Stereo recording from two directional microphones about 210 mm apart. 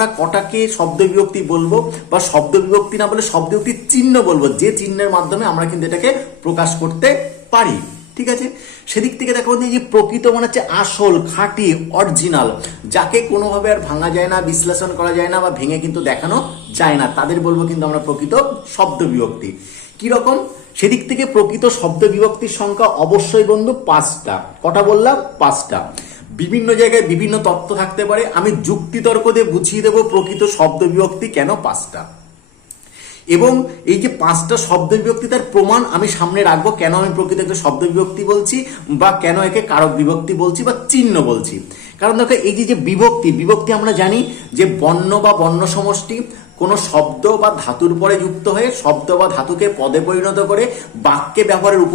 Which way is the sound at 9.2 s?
55° left (ahead or behind).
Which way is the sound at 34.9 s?
55° left (ahead or behind).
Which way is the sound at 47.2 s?
50° left (ahead or behind).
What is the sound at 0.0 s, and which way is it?
A man's voice, 50° left (ahead or behind).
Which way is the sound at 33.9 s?
50° left (ahead or behind).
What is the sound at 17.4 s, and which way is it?
Speech, 50° left (ahead or behind).